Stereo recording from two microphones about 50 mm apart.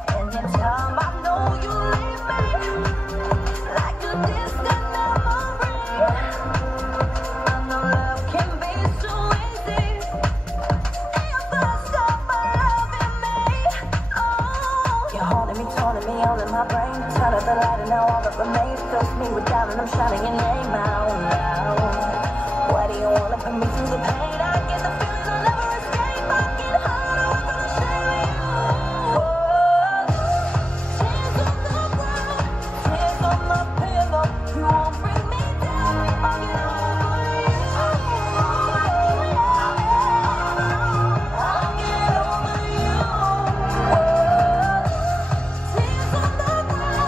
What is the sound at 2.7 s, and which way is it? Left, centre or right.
Music, left.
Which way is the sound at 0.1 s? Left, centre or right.
Centre.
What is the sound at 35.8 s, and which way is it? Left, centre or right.
Music, left.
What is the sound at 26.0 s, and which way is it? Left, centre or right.
Music, centre.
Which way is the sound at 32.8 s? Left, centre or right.
Centre.